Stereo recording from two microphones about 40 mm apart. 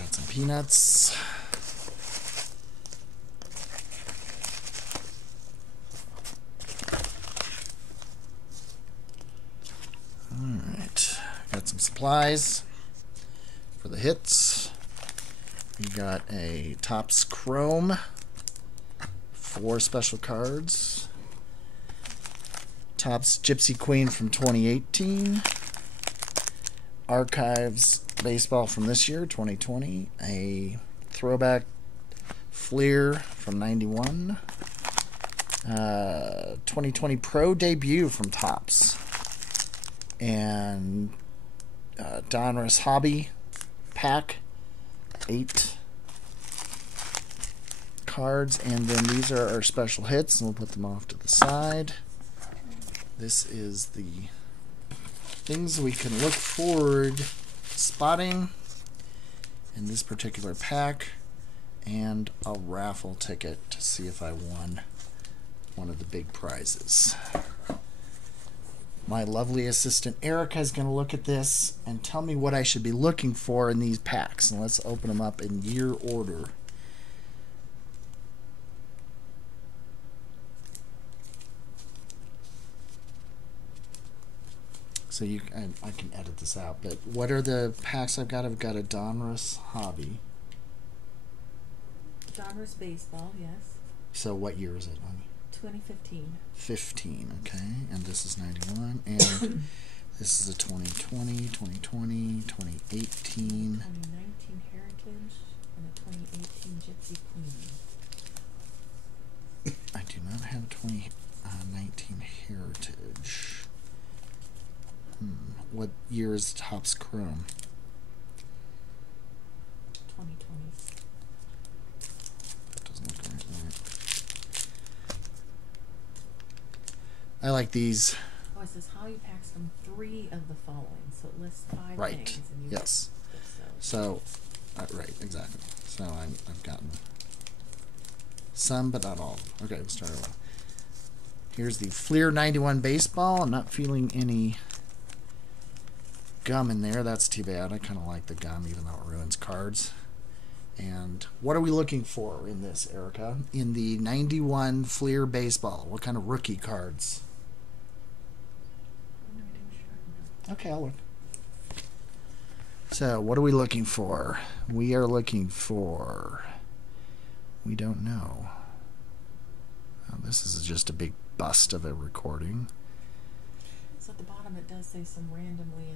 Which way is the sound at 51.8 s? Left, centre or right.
Centre.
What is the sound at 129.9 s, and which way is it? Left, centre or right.
Speech, right.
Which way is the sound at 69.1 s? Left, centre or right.
Centre.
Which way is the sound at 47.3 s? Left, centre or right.
Centre.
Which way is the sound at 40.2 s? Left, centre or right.
Left.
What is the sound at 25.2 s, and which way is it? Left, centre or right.
Crumpling, right.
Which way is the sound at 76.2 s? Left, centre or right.
Centre.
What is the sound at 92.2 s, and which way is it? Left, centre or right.
Speech, right.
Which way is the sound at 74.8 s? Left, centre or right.
Left.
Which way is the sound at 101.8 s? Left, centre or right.
Centre.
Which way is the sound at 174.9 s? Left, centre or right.
Right.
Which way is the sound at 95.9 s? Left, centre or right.
Right.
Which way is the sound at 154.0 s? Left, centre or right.
Centre.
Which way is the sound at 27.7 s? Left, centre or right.
Left.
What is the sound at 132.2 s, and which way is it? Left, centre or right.
Speech, centre.